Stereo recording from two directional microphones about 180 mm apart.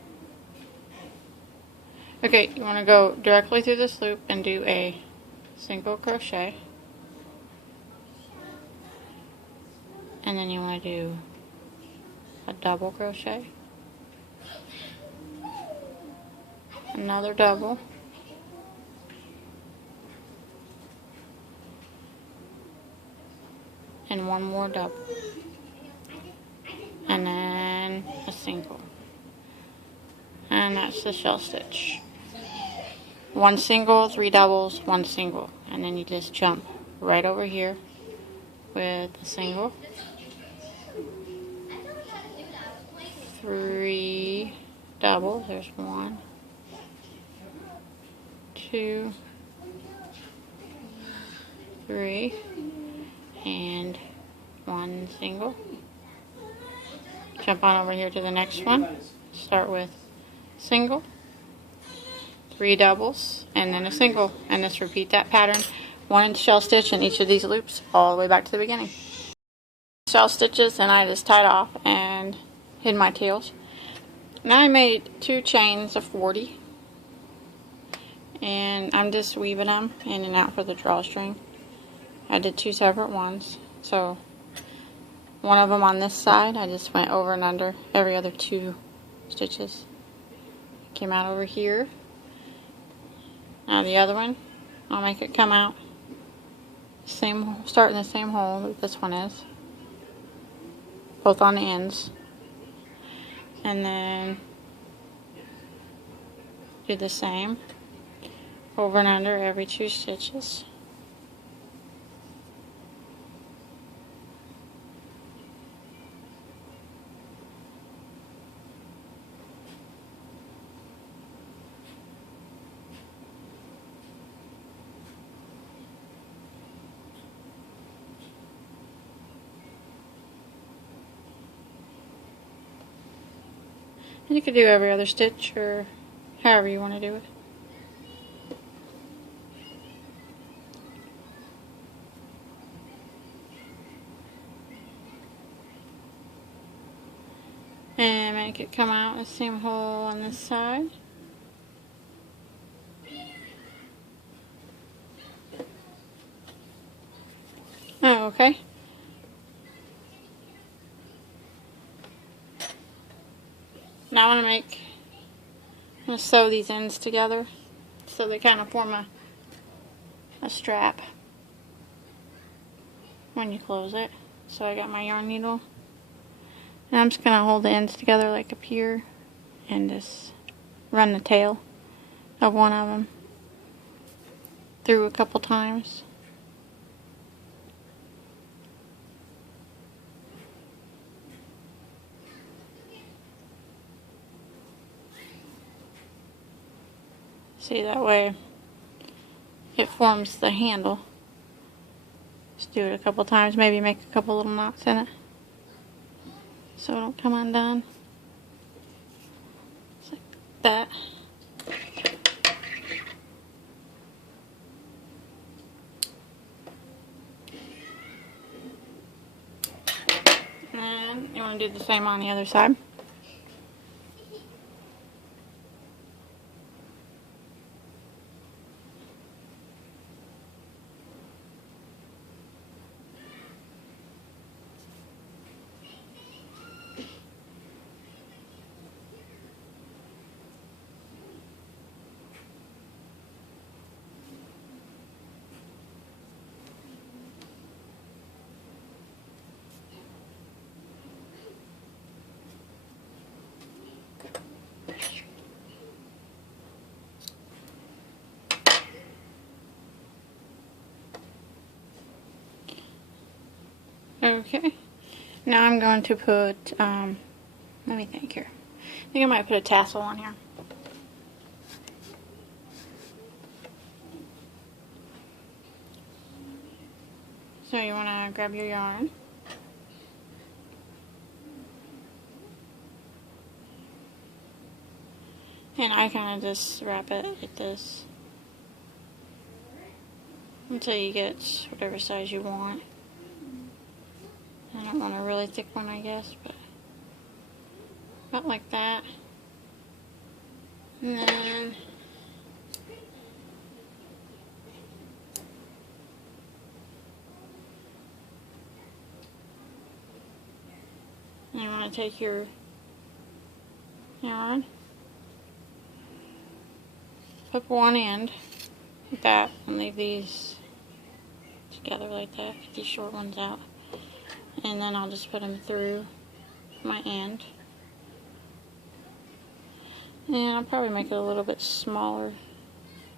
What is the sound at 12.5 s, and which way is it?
A woman's voice, 40° right (ahead or behind).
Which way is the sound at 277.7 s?
40° right (ahead or behind).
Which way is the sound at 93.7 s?
35° right (ahead or behind).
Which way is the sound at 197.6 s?
35° right (ahead or behind).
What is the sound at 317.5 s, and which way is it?
Speech, 40° right (ahead or behind).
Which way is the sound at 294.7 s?
40° right (ahead or behind).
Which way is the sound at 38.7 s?
45° right (ahead or behind).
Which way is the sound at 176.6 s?
40° right (ahead or behind).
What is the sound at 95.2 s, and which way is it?
Speech, 35° right (ahead or behind).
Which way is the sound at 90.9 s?
30° right (ahead or behind).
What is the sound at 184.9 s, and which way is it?
A woman's voice, 40° right (ahead or behind).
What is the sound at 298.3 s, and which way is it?
A woman's voice, 40° right (ahead or behind).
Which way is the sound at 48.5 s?
45° right (ahead or behind).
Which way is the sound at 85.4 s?
35° right (ahead or behind).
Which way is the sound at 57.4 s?
40° right (ahead or behind).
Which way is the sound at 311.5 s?
35° right (ahead or behind).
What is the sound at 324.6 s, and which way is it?
Speech, 35° right (ahead or behind).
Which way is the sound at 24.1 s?
40° right (ahead or behind).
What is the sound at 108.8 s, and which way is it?
Speech, 40° right (ahead or behind).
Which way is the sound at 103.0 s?
35° right (ahead or behind).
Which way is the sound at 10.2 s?
40° right (ahead or behind).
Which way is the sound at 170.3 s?
45° right (ahead or behind).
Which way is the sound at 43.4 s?
45° right (ahead or behind).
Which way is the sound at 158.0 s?
35° right (ahead or behind).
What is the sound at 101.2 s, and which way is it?
A woman's voice, 25° right (ahead or behind).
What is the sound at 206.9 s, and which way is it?
A woman's voice, 40° right (ahead or behind).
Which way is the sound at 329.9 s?
35° right (ahead or behind).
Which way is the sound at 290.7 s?
40° right (ahead or behind).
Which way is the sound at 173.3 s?
40° right (ahead or behind).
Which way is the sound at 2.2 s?
45° right (ahead or behind).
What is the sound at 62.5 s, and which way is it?
A woman's voice, 45° right (ahead or behind).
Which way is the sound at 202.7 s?
40° right (ahead or behind).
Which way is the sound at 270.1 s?
10° right (ahead or behind).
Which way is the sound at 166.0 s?
35° right (ahead or behind).